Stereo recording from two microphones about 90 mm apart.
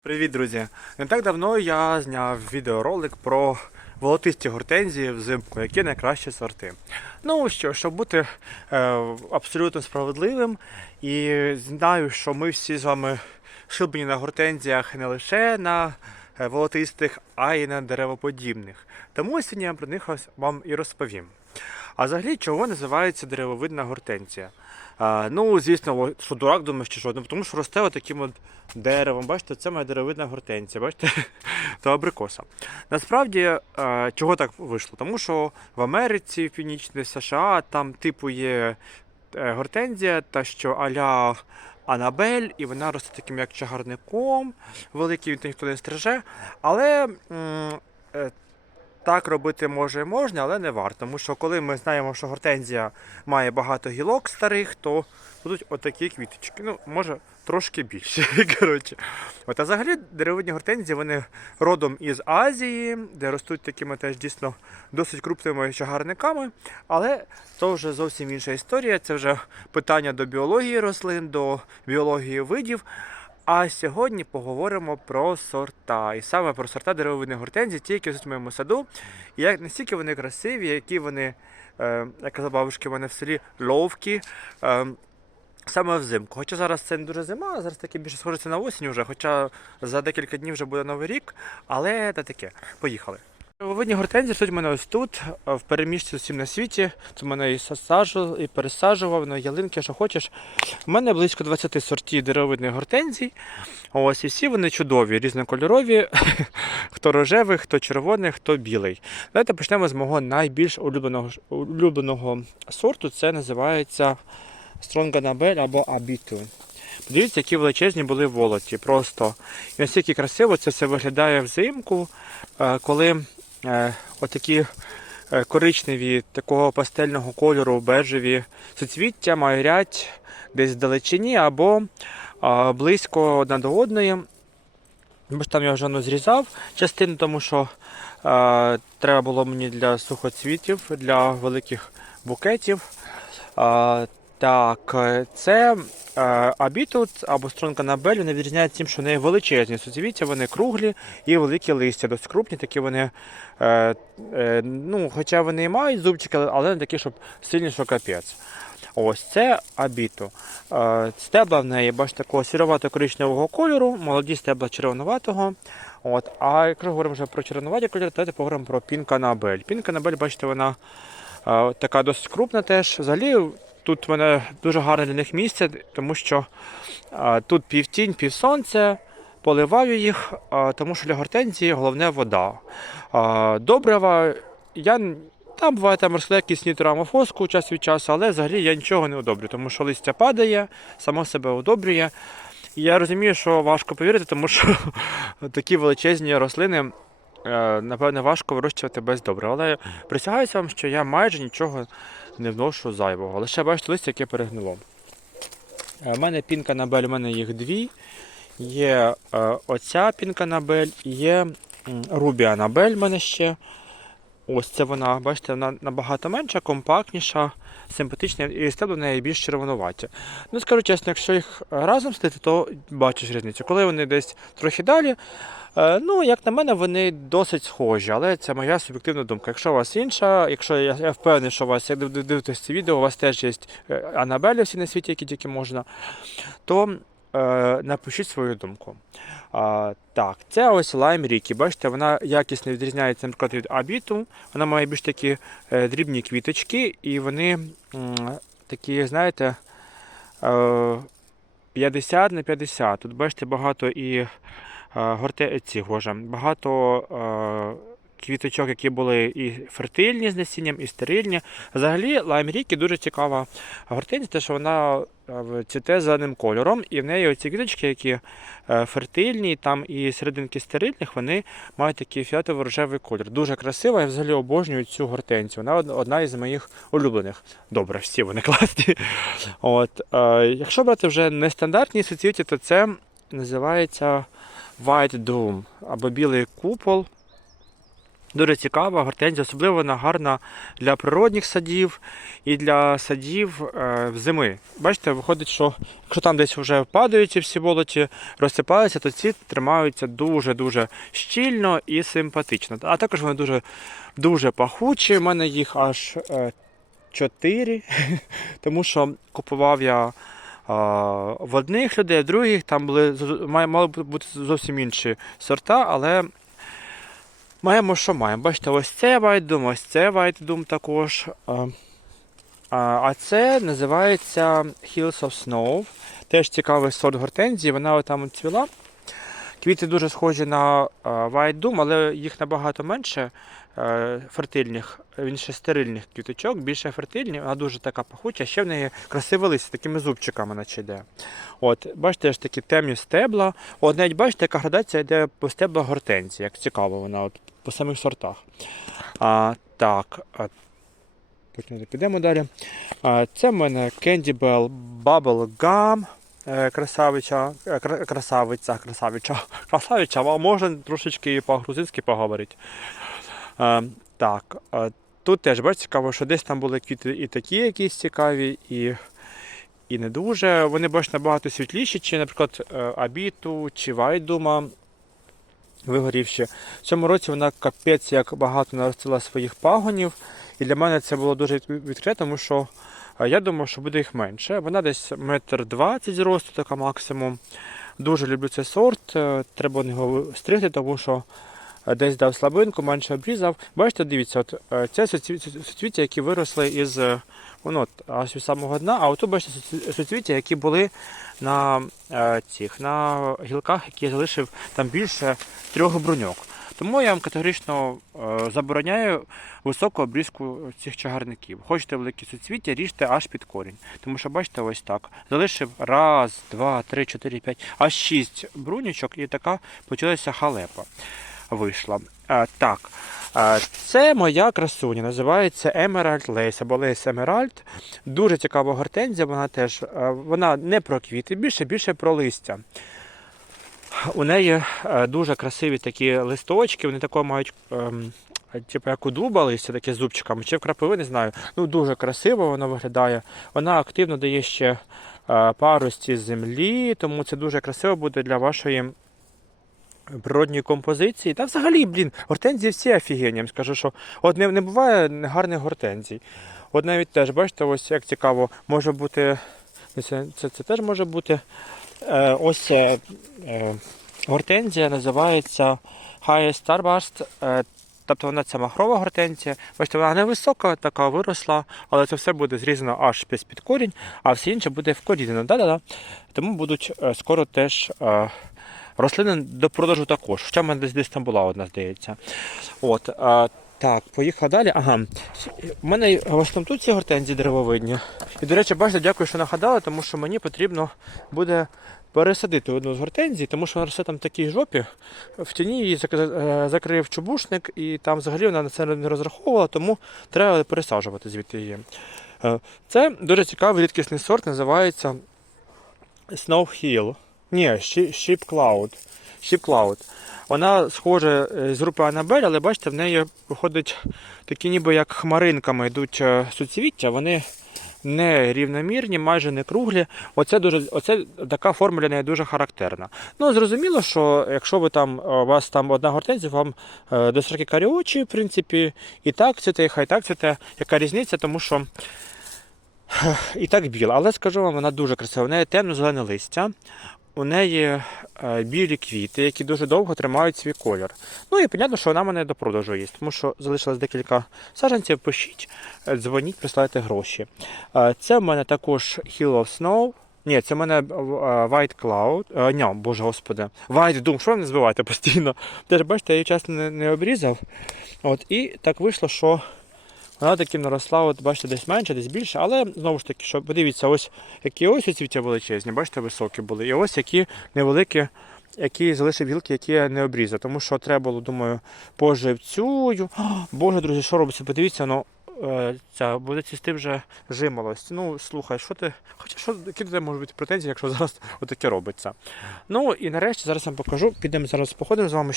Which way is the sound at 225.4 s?
75° left (ahead or behind).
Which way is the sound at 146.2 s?
5° left (ahead or behind).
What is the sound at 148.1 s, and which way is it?
Speech, 35° right (ahead or behind).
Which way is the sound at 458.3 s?
35° left (ahead or behind).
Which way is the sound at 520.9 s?
90° left.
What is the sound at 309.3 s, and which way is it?
A man's voice, 50° left (ahead or behind).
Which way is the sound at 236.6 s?
35° left (ahead or behind).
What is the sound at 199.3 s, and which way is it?
Speech, 25° left (ahead or behind).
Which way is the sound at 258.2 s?
20° left (ahead or behind).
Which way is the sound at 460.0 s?
65° left (ahead or behind).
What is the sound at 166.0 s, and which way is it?
Speech, 40° left (ahead or behind).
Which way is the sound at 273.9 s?
60° left (ahead or behind).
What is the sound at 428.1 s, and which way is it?
Speech, 65° left (ahead or behind).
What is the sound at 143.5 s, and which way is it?
Speech, 75° left (ahead or behind).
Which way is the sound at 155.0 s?
45° left (ahead or behind).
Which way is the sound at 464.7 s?
70° left (ahead or behind).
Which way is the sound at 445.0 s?
70° left (ahead or behind).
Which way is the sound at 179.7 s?
40° left (ahead or behind).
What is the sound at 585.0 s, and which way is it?
Speech, 60° left (ahead or behind).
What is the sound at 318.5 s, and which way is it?
Speech, 65° left (ahead or behind).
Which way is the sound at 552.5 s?
60° left (ahead or behind).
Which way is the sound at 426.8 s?
35° left (ahead or behind).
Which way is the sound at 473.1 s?
25° left (ahead or behind).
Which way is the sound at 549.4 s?
40° left (ahead or behind).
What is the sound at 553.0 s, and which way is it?
Speech, 75° left (ahead or behind).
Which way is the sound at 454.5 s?
40° left (ahead or behind).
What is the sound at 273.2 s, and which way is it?
Speech, 30° left (ahead or behind).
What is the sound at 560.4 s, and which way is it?
Speech, 65° left (ahead or behind).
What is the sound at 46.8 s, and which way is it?
Speech, 15° left (ahead or behind).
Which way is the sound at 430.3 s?
30° left (ahead or behind).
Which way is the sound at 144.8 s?
45° left (ahead or behind).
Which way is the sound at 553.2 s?
50° left (ahead or behind).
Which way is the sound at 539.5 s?
50° left (ahead or behind).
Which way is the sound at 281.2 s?
90° left.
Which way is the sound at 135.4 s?
80° left.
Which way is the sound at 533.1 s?
90° left.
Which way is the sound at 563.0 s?
90° left.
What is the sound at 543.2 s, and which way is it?
Speech, 40° left (ahead or behind).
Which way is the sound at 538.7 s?
25° left (ahead or behind).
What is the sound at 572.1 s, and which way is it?
Speech, 90° left.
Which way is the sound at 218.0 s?
25° left (ahead or behind).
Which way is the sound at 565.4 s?
65° left (ahead or behind).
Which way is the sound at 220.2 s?
90° left.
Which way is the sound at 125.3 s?
5° left (ahead or behind).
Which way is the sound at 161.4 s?
85° left.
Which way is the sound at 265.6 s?
30° left (ahead or behind).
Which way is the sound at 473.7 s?
60° left (ahead or behind).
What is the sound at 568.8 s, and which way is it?
Speech, 30° left (ahead or behind).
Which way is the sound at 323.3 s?
55° left (ahead or behind).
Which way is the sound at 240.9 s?
35° left (ahead or behind).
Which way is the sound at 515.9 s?
45° left (ahead or behind).